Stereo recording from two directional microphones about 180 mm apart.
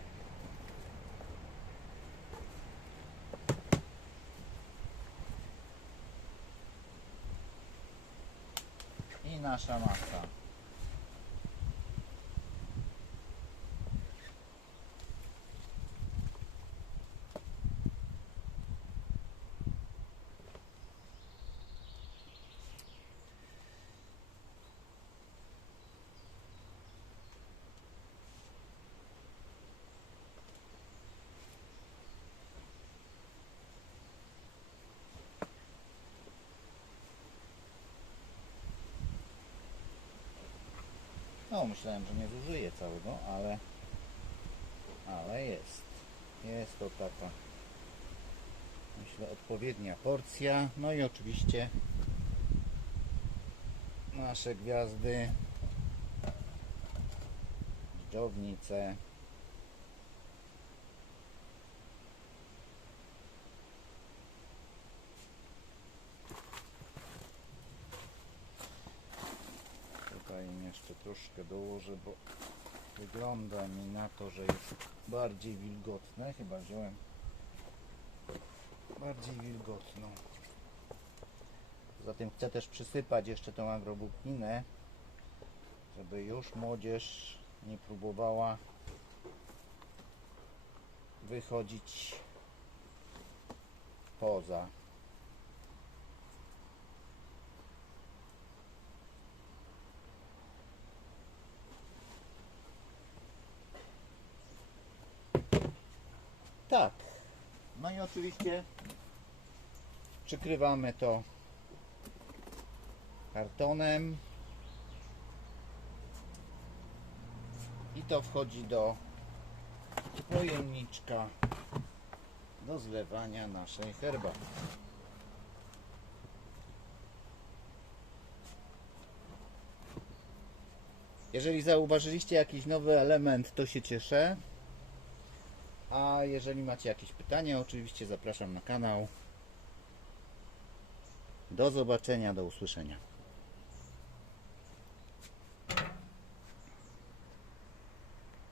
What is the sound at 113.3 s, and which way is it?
Speech, 45° right (ahead or behind).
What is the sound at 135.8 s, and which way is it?
Speech, 45° right (ahead or behind).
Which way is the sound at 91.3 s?
40° right (ahead or behind).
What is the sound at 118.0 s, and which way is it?
Speech, 45° right (ahead or behind).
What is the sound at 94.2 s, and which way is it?
Speech, 45° right (ahead or behind).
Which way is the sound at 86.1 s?
40° right (ahead or behind).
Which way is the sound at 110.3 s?
45° right (ahead or behind).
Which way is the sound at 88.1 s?
40° right (ahead or behind).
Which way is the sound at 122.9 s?
45° right (ahead or behind).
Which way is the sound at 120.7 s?
40° right (ahead or behind).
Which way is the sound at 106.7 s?
40° right (ahead or behind).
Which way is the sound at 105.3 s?
10° right (ahead or behind).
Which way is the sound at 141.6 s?
45° right (ahead or behind).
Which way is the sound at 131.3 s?
45° right (ahead or behind).